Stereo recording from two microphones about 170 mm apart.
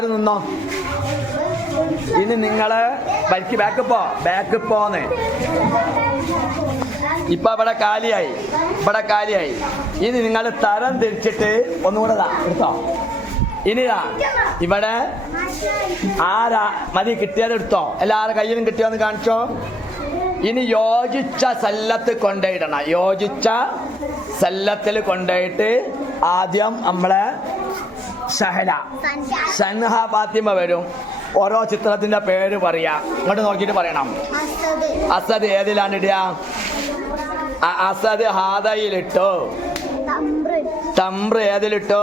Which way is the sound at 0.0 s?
30° left (ahead or behind).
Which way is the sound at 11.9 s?
20° left (ahead or behind).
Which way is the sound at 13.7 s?
10° left (ahead or behind).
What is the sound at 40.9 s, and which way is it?
A man's voice, 5° left (ahead or behind).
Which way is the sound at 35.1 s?
5° right (ahead or behind).